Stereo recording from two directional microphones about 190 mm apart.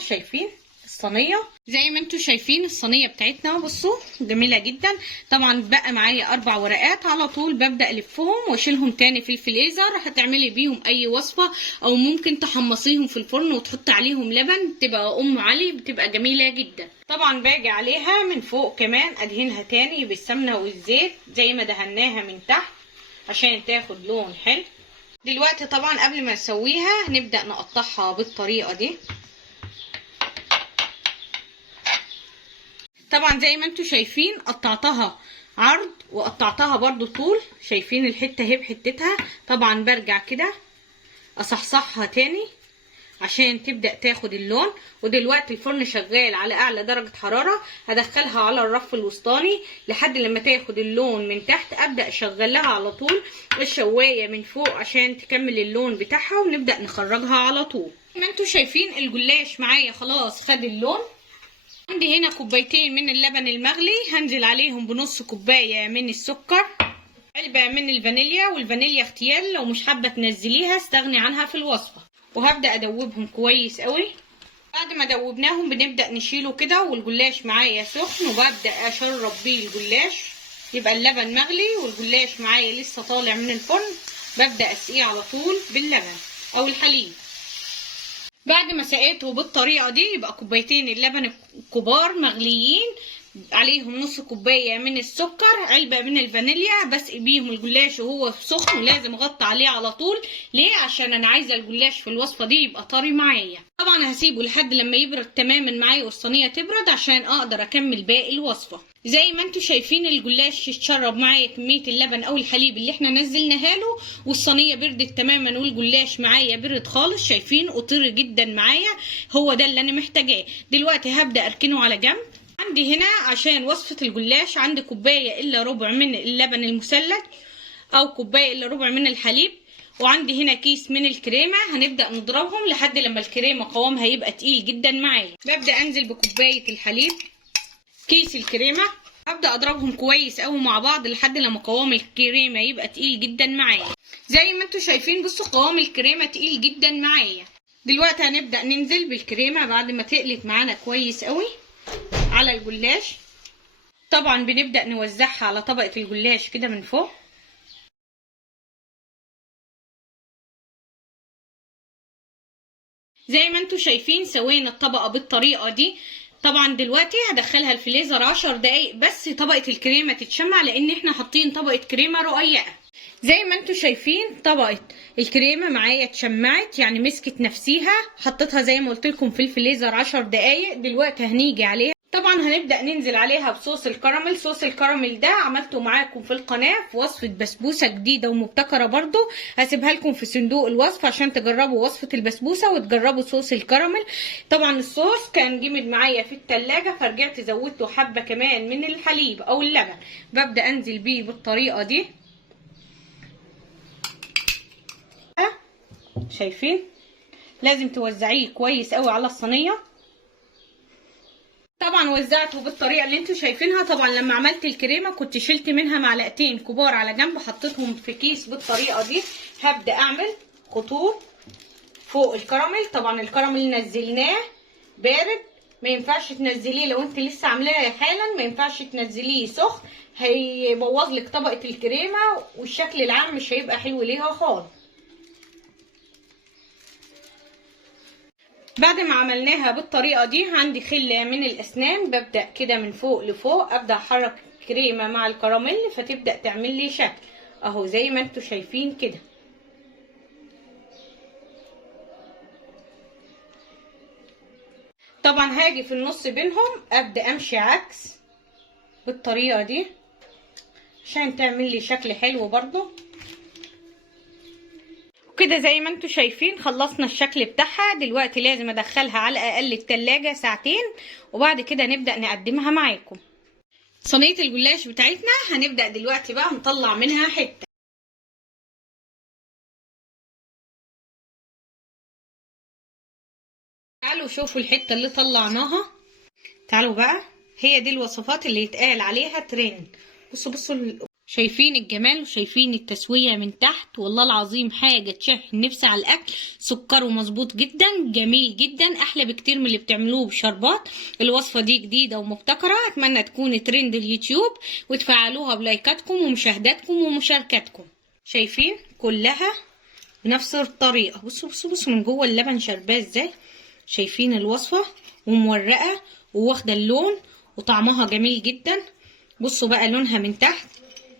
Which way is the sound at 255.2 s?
60° right (ahead or behind).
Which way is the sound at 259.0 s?
40° right (ahead or behind).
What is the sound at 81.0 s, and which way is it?
A woman's voice, 55° right (ahead or behind).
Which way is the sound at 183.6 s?
45° right (ahead or behind).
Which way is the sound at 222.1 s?
35° right (ahead or behind).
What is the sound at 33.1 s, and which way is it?
Speech, 55° right (ahead or behind).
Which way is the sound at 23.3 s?
60° right (ahead or behind).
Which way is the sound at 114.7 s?
40° right (ahead or behind).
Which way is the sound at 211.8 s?
50° right (ahead or behind).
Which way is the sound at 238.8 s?
60° right (ahead or behind).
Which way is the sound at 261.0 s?
40° right (ahead or behind).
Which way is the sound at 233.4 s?
40° right (ahead or behind).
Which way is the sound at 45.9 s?
55° right (ahead or behind).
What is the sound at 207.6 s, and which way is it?
Speech, 40° right (ahead or behind).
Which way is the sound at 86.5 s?
60° right (ahead or behind).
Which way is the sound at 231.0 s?
35° right (ahead or behind).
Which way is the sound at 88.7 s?
35° right (ahead or behind).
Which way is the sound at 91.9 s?
45° right (ahead or behind).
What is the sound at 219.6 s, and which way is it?
Speech, 35° right (ahead or behind).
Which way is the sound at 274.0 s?
40° right (ahead or behind).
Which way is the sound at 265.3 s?
10° right (ahead or behind).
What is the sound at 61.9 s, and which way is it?
A woman's voice, 45° right (ahead or behind).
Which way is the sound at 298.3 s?
45° right (ahead or behind).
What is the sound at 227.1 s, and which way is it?
Speech, 30° right (ahead or behind).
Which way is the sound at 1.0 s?
55° right (ahead or behind).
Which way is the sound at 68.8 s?
45° right (ahead or behind).